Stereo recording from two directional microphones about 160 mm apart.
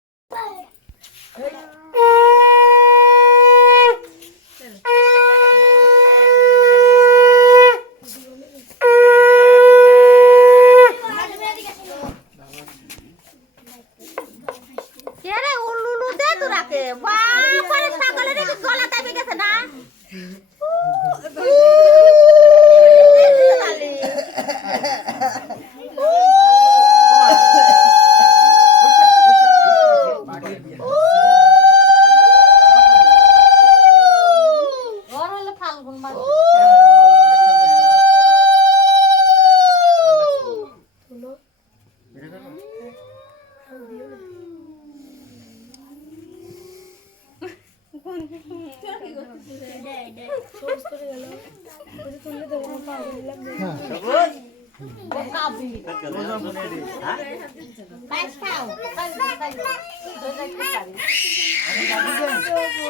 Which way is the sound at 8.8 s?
10° right (ahead or behind).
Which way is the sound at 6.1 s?
20° right (ahead or behind).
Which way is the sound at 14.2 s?
Centre (ahead or behind).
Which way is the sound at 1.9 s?
20° right (ahead or behind).